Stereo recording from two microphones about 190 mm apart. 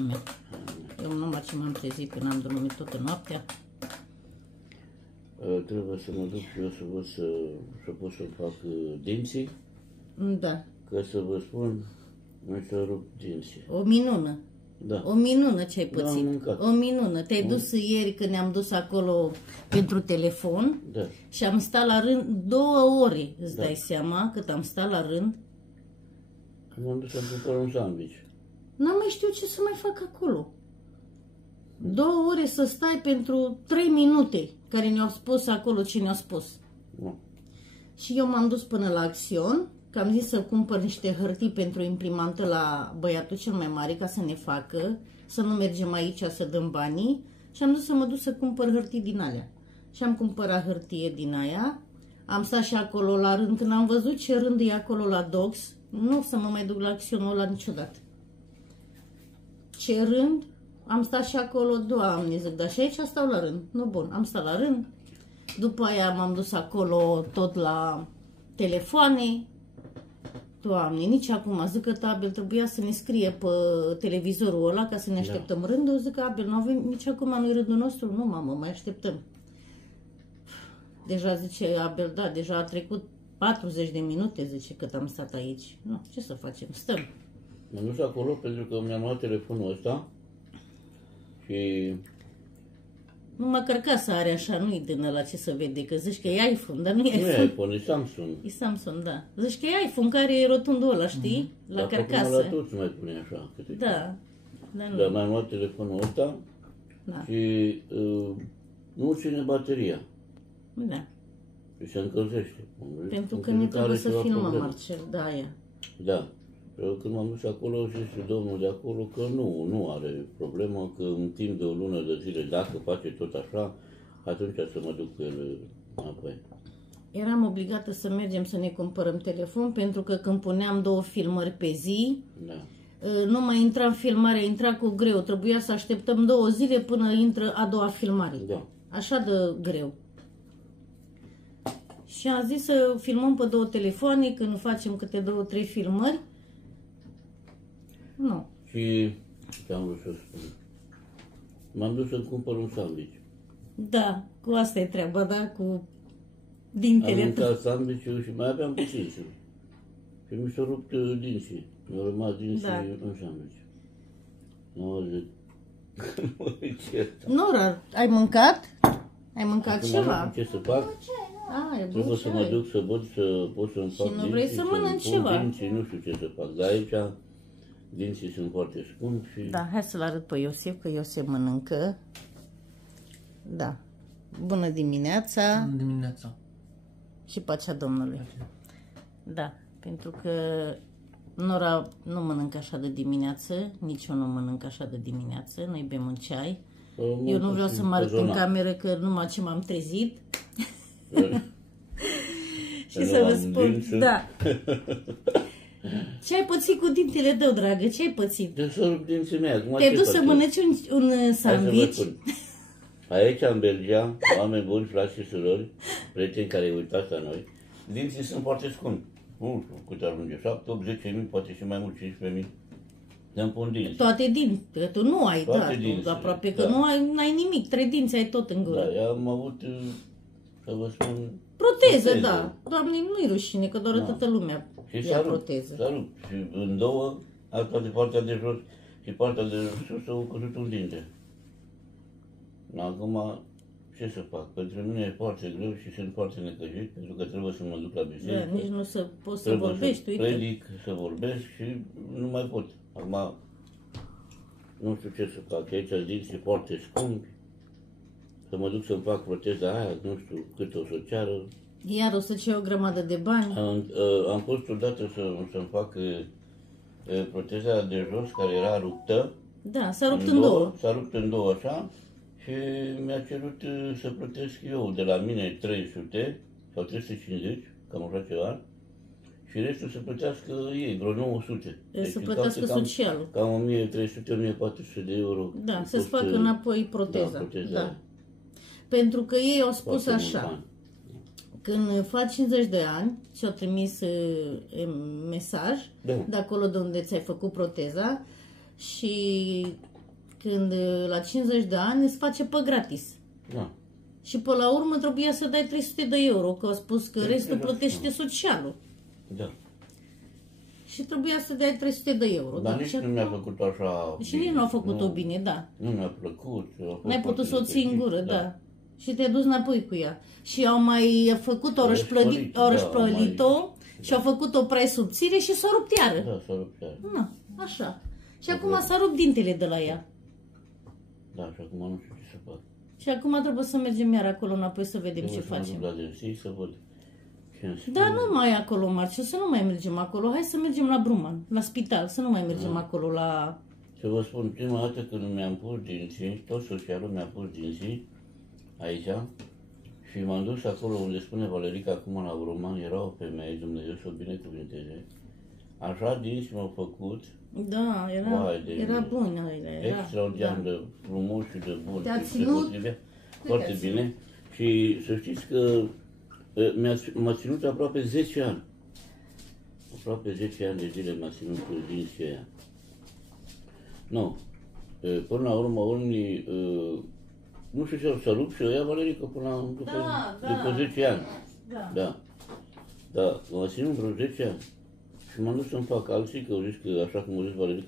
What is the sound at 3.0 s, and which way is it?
Speech, 35° left (ahead or behind).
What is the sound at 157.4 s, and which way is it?
Speech, 10° left (ahead or behind).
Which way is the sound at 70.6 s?
35° left (ahead or behind).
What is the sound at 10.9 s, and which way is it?
Speech, 10° left (ahead or behind).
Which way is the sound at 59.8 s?
30° left (ahead or behind).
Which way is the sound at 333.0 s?
35° left (ahead or behind).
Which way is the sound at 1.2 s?
35° left (ahead or behind).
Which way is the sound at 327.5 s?
25° left (ahead or behind).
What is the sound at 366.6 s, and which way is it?
Speech, 10° left (ahead or behind).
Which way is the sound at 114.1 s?
30° left (ahead or behind).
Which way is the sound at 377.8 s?
5° left (ahead or behind).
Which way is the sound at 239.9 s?
20° left (ahead or behind).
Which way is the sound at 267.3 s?
5° left (ahead or behind).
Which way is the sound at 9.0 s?
10° left (ahead or behind).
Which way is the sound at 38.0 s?
25° left (ahead or behind).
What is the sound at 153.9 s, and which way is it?
A woman's voice, 35° left (ahead or behind).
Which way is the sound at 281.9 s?
30° left (ahead or behind).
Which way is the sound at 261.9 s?
30° left (ahead or behind).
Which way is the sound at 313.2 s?
5° left (ahead or behind).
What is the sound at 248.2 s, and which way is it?
A woman's voice, 35° left (ahead or behind).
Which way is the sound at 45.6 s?
30° left (ahead or behind).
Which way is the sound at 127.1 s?
30° left (ahead or behind).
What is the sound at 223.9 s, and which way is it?
Speech, 35° left (ahead or behind).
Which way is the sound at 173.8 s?
25° left (ahead or behind).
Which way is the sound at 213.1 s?
10° left (ahead or behind).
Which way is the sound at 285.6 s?
35° left (ahead or behind).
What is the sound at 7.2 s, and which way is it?
Speech, 15° left (ahead or behind).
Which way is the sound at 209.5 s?
35° left (ahead or behind).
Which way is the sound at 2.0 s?
10° left (ahead or behind).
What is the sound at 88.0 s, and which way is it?
Speech, 10° left (ahead or behind).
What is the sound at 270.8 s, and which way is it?
Speech, 5° left (ahead or behind).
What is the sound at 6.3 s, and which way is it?
Speech, 40° left (ahead or behind).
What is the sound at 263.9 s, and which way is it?
Speech, 10° left (ahead or behind).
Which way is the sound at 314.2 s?
35° left (ahead or behind).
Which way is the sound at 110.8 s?
35° left (ahead or behind).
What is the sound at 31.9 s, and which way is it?
Speech, 25° left (ahead or behind).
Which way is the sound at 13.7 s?
40° left (ahead or behind).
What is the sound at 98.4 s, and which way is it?
A woman's voice, 40° left (ahead or behind).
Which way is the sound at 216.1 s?
5° left (ahead or behind).